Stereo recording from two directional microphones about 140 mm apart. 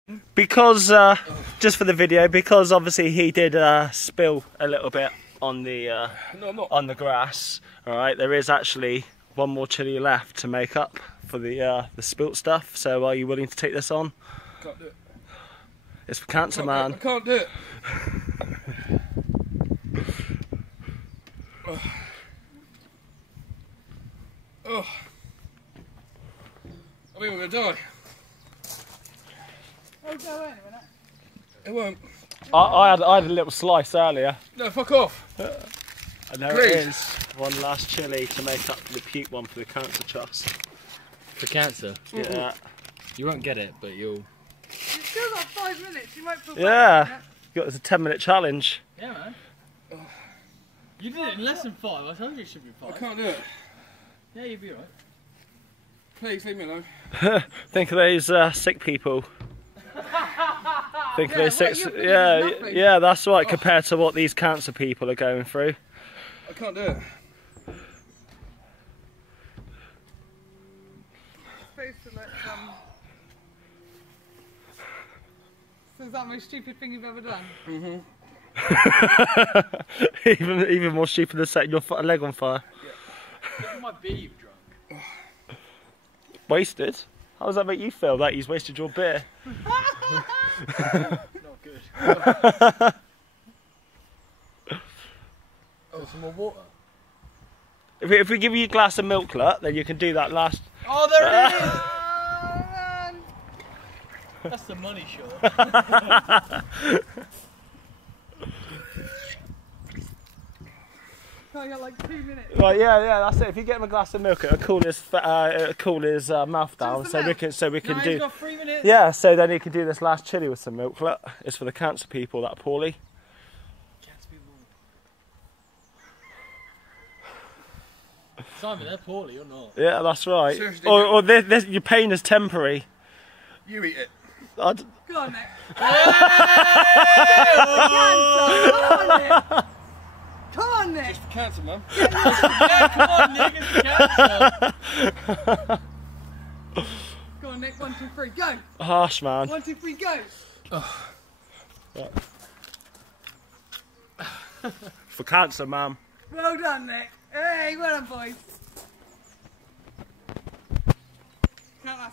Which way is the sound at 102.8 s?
5° left (ahead or behind).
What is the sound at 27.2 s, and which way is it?
Speech, 40° right (ahead or behind).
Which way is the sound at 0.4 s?
10° left (ahead or behind).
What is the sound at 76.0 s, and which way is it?
Speech, 40° right (ahead or behind).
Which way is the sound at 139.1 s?
Centre (ahead or behind).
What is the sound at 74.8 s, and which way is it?
Music, 10° left (ahead or behind).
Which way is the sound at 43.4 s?
90° right.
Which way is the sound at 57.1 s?
Centre (ahead or behind).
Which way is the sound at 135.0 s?
20° left (ahead or behind).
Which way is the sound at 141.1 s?
60° right (ahead or behind).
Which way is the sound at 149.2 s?
5° left (ahead or behind).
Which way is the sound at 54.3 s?
45° right (ahead or behind).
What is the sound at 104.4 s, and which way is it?
Speech, 60° right (ahead or behind).